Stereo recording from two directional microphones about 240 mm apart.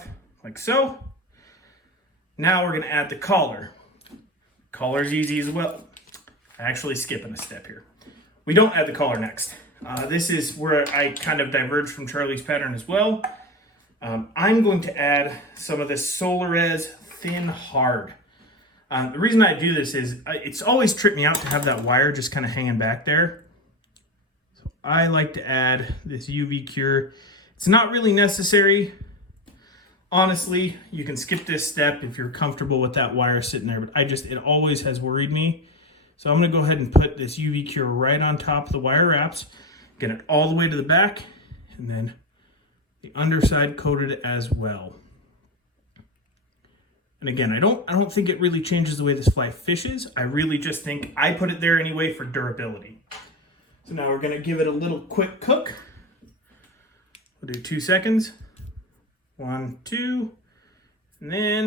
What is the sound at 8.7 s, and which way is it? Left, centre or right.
Speech, centre.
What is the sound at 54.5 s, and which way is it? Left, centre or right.
Speech, left.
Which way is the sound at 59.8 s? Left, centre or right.
Centre.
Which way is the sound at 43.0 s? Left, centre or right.
Left.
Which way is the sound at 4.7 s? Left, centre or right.
Centre.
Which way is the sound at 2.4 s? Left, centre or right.
Centre.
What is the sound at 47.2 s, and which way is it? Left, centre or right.
Speech, left.